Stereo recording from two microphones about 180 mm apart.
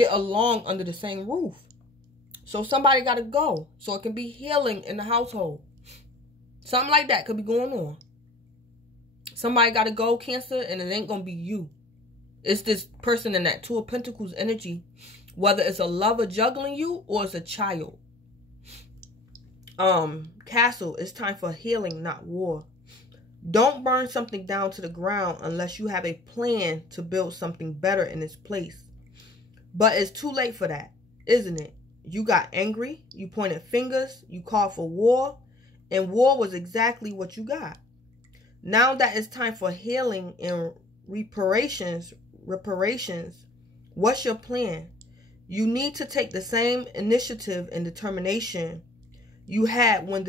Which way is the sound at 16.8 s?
30° right (ahead or behind).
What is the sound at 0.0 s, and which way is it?
Speech, 30° right (ahead or behind).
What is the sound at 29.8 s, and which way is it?
Speech, 20° right (ahead or behind).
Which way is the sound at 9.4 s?
30° right (ahead or behind).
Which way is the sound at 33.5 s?
20° right (ahead or behind).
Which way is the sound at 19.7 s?
20° right (ahead or behind).